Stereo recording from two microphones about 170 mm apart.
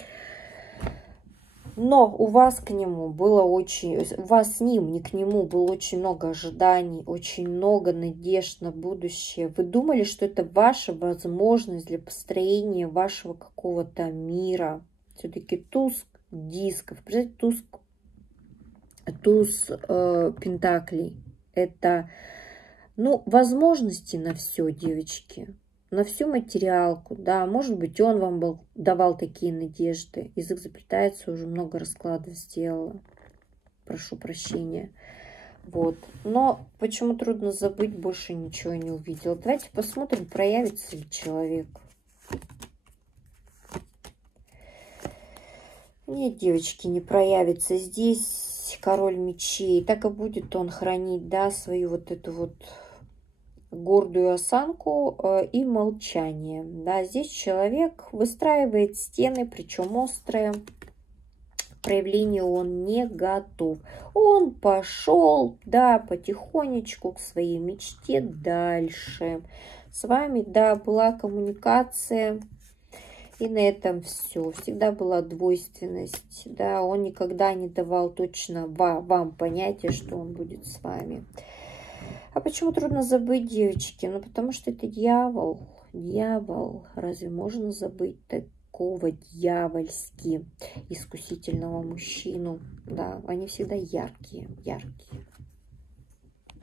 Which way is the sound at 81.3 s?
20° left (ahead or behind).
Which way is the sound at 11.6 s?
30° right (ahead or behind).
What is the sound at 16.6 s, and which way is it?
Speech, 10° left (ahead or behind).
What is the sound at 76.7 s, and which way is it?
A woman's voice, 15° left (ahead or behind).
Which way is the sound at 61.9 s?
15° left (ahead or behind).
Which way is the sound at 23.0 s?
25° left (ahead or behind).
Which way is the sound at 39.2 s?
15° left (ahead or behind).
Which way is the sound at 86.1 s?
15° left (ahead or behind).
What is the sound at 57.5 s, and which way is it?
Speech, 20° left (ahead or behind).